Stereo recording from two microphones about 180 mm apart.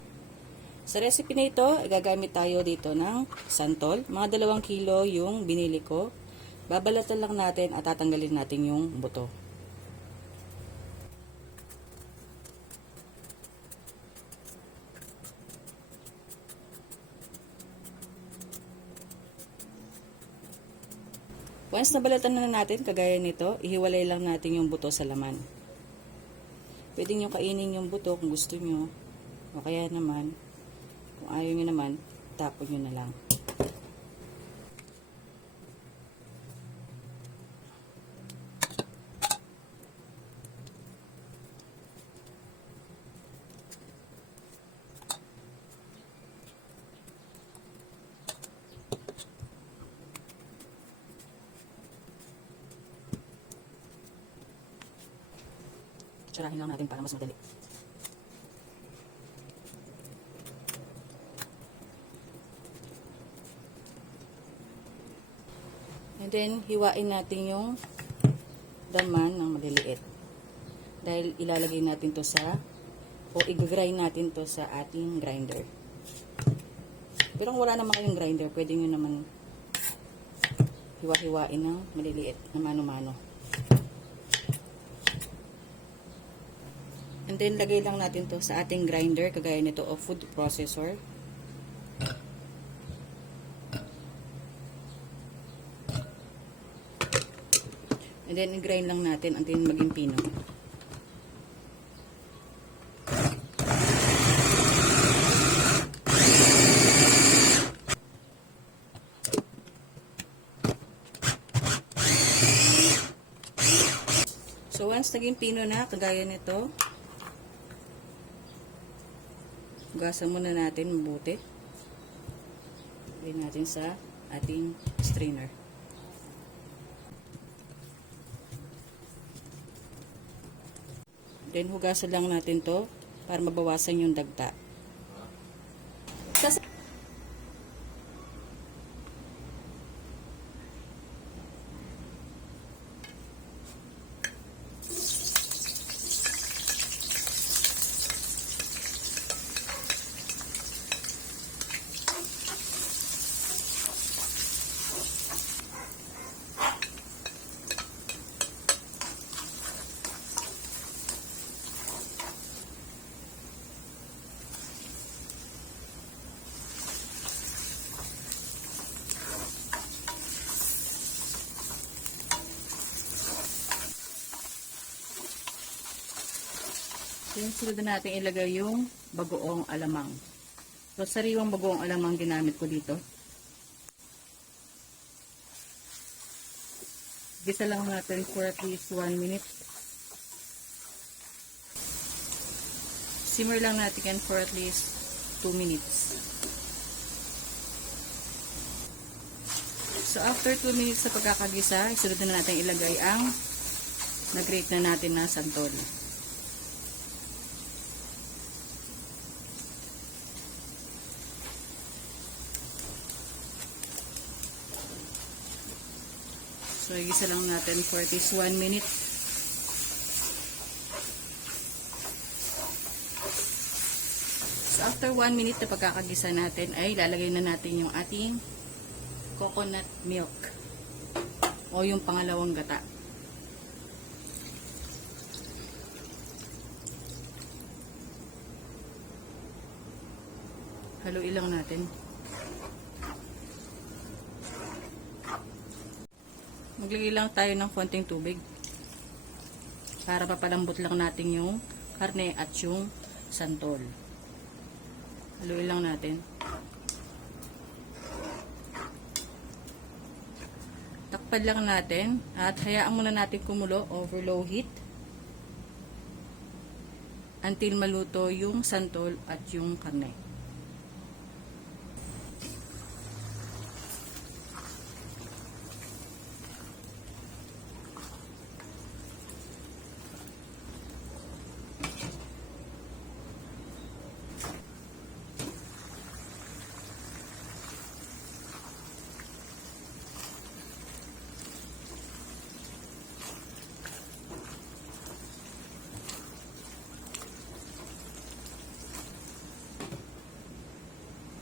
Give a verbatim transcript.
Sa recipe na ito, gagamit tayo dito ng santol. Mga dalawang kilo yung binili ko. Babalatan lang natin at tatanggalin natin yung buto. Once nabalatan na natin, kagaya nito, ihiwalay lang natin yung buto sa laman. Pwede nyo kainin yung buto kung gusto nyo. O kaya naman, kung ayaw nyo naman, tapon nyo na lang. Tsurahin lang natin para mas madali. And then, hiwain natin yung daman ng maliliit. Dahil ilalagay natin to sa, o i-grind natin to sa ating grinder. Pero kung wala naman kayong grinder, pwede nyo naman hiwa-hiwain ng maliliit na mano-mano. And then, lagay lang natin to sa ating grinder, kagaya nito o food processor. And then, i-grind lang natin until maging pino. So, once naging pino na, kagaya nito, hugasan muna natin mabuti. Lagyan natin sa ating strainer. Then, hugasan lang natin to para mabawasan yung dagta. Yung sunod na natin ilagay yung bagoong alamang. So, sariwang bagoong alamang ginamit ko dito. Gisa lang natin for at least one minute. Simmer lang natin yan for at least two minutes. So, after two minutes sa pagkakagisa, isunod na natin ilagay ang nag-grate na natin na santol. So, igisa lang natin for at least one minute. So, after one minute na pagkakagisa natin, ay lalagay na natin yung ating coconut milk o yung pangalawang gata. Haluin lang natin. Maglagay lang tayo ng konting tubig para papalambot lang natin yung karne at yung santol. Haluin lang natin. Takpan lang natin at hayaan muna natin kumulo over low heat until maluto yung santol at yung karne.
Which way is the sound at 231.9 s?
45° right (ahead or behind).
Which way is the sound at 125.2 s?
55° right (ahead or behind).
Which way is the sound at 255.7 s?
60° right (ahead or behind).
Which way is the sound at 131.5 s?
50° right (ahead or behind).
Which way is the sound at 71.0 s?
30° right (ahead or behind).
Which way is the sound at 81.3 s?
35° right (ahead or behind).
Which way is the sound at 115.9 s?
60° right (ahead or behind).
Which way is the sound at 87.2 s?
50° right (ahead or behind).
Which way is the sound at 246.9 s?
55° right (ahead or behind).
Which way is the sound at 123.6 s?
45° right (ahead or behind).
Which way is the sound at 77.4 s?
35° right (ahead or behind).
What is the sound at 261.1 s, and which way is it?
A woman's voice, 60° right (ahead or behind).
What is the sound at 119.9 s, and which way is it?
Speech, 55° right (ahead or behind).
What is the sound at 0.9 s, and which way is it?
A woman's voice, 45° right (ahead or behind).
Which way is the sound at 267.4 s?
60° right (ahead or behind).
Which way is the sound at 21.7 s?
40° right (ahead or behind).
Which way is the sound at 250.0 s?
55° right (ahead or behind).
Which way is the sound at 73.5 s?
35° right (ahead or behind).